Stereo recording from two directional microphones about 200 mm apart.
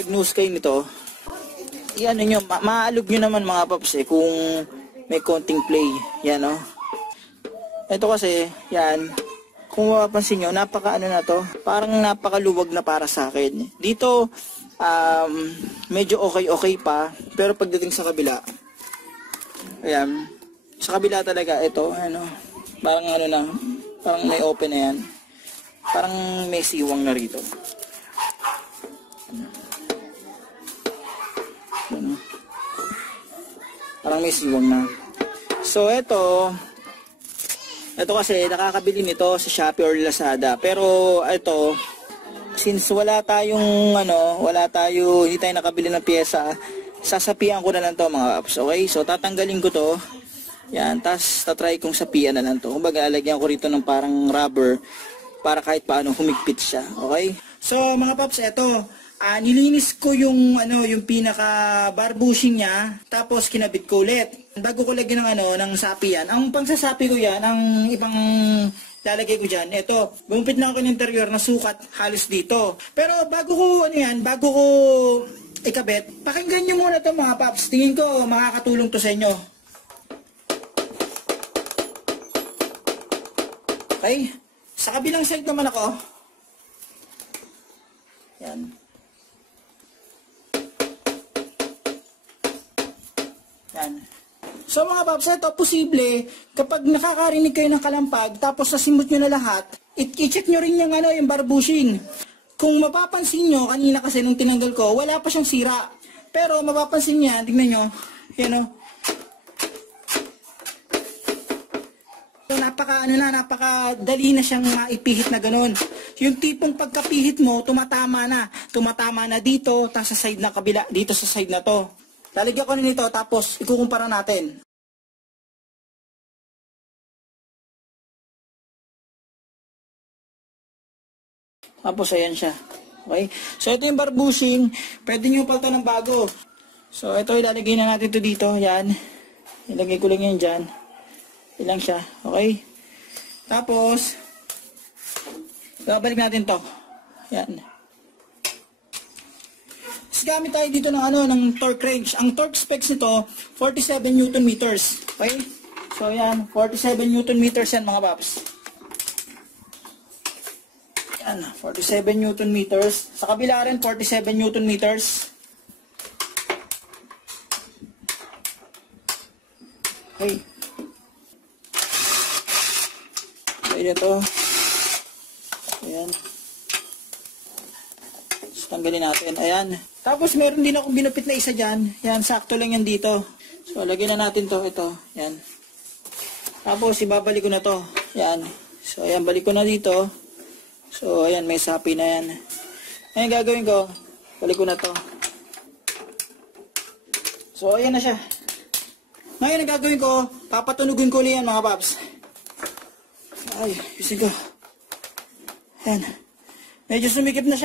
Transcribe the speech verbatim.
news kayo nito, i-ano nyo, ma maalog nyo naman mga paps eh, kung may konting play. Yan o. Oh. Ito kasi, yan, kung mapapansin nyo, napaka ano na to, parang napakaluwag na para sa akin. Dito, um, medyo okay-okay pa, pero pagdating sa kabila, ayan, sa kabila talaga, ito, ano, parang ano na, parang may open na yan. Parang may siwang na rito. Ano? Parang may siwang na. So, ito, ito kasi nakakabili nito sa Shopee or Lazada. Pero, ito, since wala tayong, ano, wala tayo, hindi tayo nakabili ng pyesa, sasapian ko na lang to mga apps. Okay? So, tatanggalin ko to. Yan. Tapos, tatry kong sapian na lang to. Kumbaga, alagyan ko rito ng parang rubber para kahit paano humigpit siya. Okay? So, mga paps, ito, uh, nilinis ko yung, ano, yung pinaka bar bushing niya, tapos kinabit ko ulit. Bago ko lagyan ng, ano, ng sapi yan. Ang pangsasapi ko yan, ang ibang lalagay ko dyan, ito, bumumpit na ako ng interior na sukat halos dito. Pero bago ko, ano yan, bago ko ikabit, pakinggan nyo muna ito mga paps. Tingin ko, makakatulong to sa inyo. Okay? Sa kabilang side naman ako. Yan. Yan. So mga paps, ito posible kapag nakakarinig kayo ng kalampag tapos nasimot nyo na lahat, i-check nyo rin yung, ano, yung bar bushing. Kung mapapansin nyo, kanina kasi nung tinanggal ko, wala pa siyang sira. Pero mapapansin niya, tingnan nyo, yan o. So, napaka, ano na, napaka dali na siyang maipihit na ganun. Yung tipong pagkapihit mo, tumatama na. Tumatama na dito, tapos sa side na kabila, dito sa side na to. Lalagyan ko na nito, tapos ikukumpara natin. Tapos ayan siya. Okay? So ito yung bar bushing. Pwede nyo palto ng bago. So ito, ilalagay na natin ito dito. Yan. Ilagay ko lang yan dyan. Ilang siya. Okay? Tapos, babalik natin to. Yan. Gamit tayo dito ng ano, ng torque wrench. Ang torque specs nito, forty-seven newton meters. Okay? So yan, forty-seven newton meters yan mga paps. Yan, forty-seven newton meters. Sa kabila rin, forty-seven newton meters. Okay. So yun ito. Ayan. So tanggalin natin. Ayan. Tapos meron din akong binupit na isa dyan. Yan, sakto lang yan dito. So, lagyan na natin to. Ito. Yan. Tapos, ibabalik ko na to. Yan. So, ayan, balik ko na dito. So, ayan, may sapi na yan. Ayan, gagawin ko. Balik ko na to. So, ayan na siya. Ngayon, ang gagawin ko, papatunugin ko ulit yan, mga paps. Ay, yusin ko. Ayan. Medyo sumikip na siya.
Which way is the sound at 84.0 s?
45° left (ahead or behind).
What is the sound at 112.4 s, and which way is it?
Speech, 50° left (ahead or behind).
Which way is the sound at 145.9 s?
50° left (ahead or behind).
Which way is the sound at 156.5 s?
30° left (ahead or behind).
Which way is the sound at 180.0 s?
45° left (ahead or behind).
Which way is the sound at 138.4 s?
40° left (ahead or behind).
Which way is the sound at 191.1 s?
30° left (ahead or behind).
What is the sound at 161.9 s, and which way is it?
Speech, 45° left (ahead or behind).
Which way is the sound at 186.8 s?
50° left (ahead or behind).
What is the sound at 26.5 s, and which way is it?
Speech, centre (ahead or behind).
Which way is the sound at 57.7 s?
45° left (ahead or behind).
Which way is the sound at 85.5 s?
20° left (ahead or behind).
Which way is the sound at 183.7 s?
25° left (ahead or behind).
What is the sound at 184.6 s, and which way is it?
Speech, 30° left (ahead or behind).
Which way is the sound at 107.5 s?
50° left (ahead or behind).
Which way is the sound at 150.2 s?
30° left (ahead or behind).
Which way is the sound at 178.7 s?
30° left (ahead or behind).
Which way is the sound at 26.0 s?
20° left (ahead or behind).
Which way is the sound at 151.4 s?
35° left (ahead or behind).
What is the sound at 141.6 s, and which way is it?
Speech, 35° left (ahead or behind).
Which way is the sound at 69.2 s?
40° left (ahead or behind).